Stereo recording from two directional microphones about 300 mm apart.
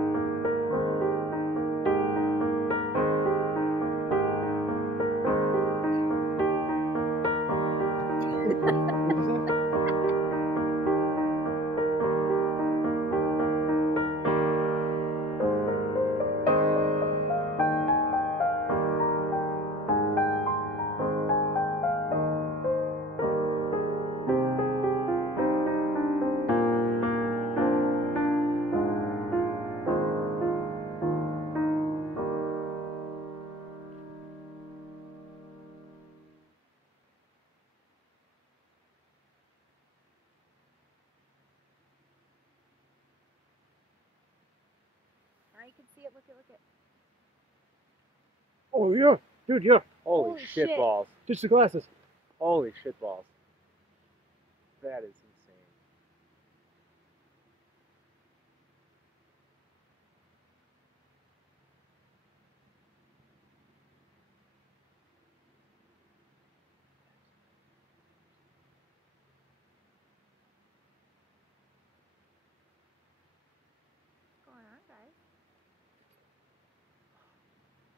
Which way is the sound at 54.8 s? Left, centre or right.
Centre.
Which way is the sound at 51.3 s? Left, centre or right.
Right.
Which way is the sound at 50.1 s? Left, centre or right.
Centre.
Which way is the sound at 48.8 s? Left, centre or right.
Centre.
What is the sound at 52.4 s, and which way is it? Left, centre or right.
Speech, centre.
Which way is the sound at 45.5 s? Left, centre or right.
Centre.